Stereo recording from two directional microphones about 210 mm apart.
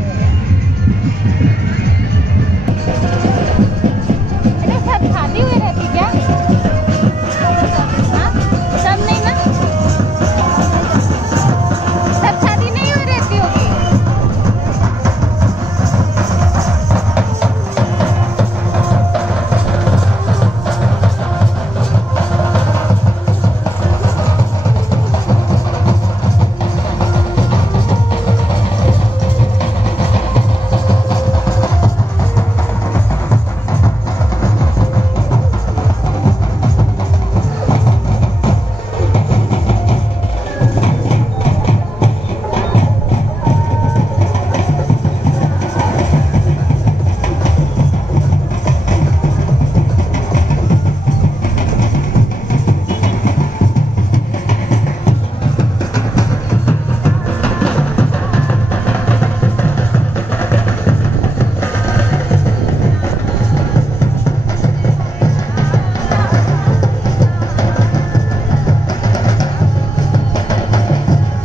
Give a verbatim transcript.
सब खाते हुए रहती क्या? हाँ सब नहीं ना, सब शादी नहीं हुई रहती होगी।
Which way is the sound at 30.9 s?
20° left (ahead or behind).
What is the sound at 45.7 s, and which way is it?
Vehicle, 35° left (ahead or behind).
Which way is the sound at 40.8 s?
30° left (ahead or behind).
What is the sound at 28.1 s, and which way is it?
Music, 25° left (ahead or behind).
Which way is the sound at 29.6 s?
30° left (ahead or behind).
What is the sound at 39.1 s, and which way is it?
Vehicle, 25° left (ahead or behind).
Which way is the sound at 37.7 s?
25° left (ahead or behind).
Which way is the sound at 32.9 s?
10° left (ahead or behind).